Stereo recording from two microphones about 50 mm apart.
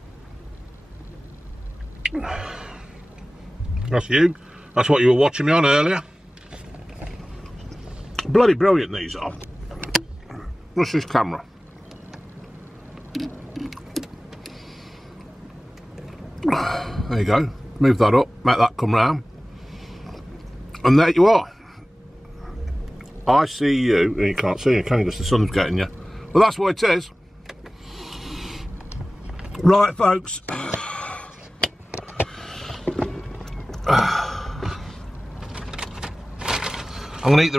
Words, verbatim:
That's you. That's what you were watching me on earlier. Bloody brilliant these are. What's this camera? There you go. Move that up, make that come round. And there you are. I see you. You can't see you, can you? Because the sun's getting you. Well, that's what it is. Right, folks. I'm going to eat the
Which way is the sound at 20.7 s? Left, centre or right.
Centre.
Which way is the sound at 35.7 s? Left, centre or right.
Centre.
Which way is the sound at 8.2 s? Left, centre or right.
Centre.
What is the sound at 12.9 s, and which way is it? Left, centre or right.
Vehicle, centre.